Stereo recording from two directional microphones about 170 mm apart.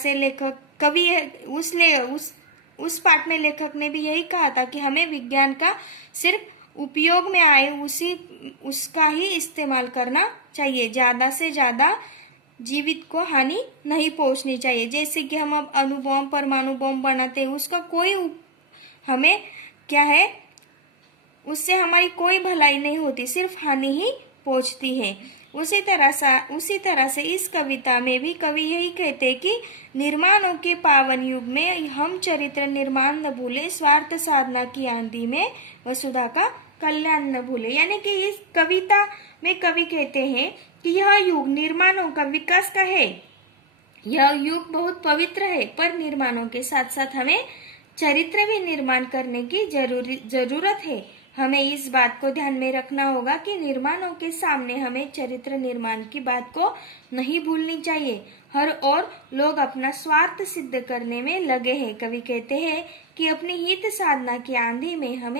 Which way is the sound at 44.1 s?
60° left (ahead or behind).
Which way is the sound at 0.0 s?
45° left (ahead or behind).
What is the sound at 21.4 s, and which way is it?
A woman's voice, 50° left (ahead or behind).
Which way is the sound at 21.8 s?
50° left (ahead or behind).